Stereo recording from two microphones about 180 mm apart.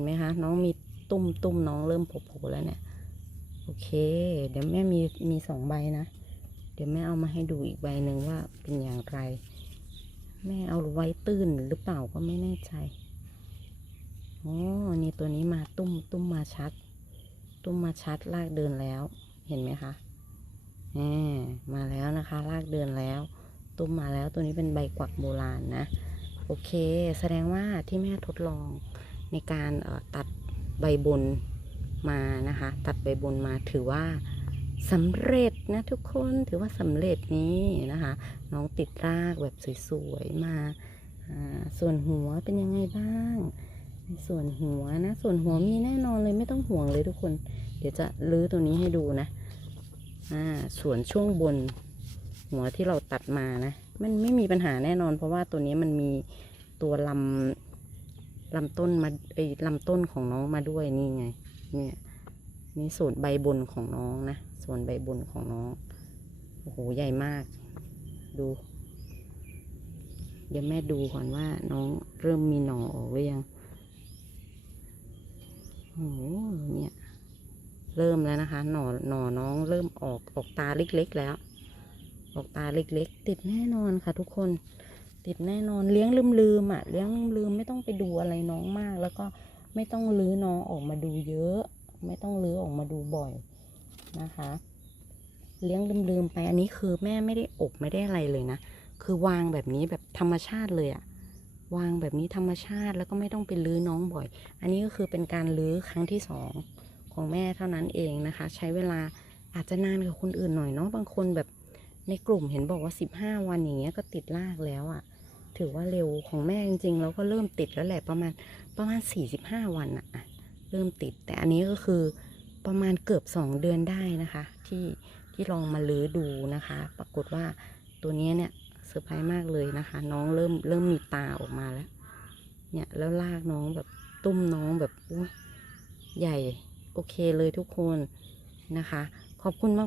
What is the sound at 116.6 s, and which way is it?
Speech, 15° left (ahead or behind).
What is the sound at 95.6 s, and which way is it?
Speech, 25° left (ahead or behind).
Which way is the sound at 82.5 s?
Centre (ahead or behind).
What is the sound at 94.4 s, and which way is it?
Speech, 20° left (ahead or behind).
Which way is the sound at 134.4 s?
20° right (ahead or behind).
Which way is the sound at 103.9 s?
20° right (ahead or behind).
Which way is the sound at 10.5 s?
5° left (ahead or behind).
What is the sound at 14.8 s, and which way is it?
Speech, 5° left (ahead or behind).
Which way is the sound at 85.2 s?
5° right (ahead or behind).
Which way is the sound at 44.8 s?
25° left (ahead or behind).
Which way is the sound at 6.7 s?
10° left (ahead or behind).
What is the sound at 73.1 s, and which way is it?
Speech, centre (ahead or behind).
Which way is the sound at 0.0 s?
Centre (ahead or behind).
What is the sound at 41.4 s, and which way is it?
Speech, 15° left (ahead or behind).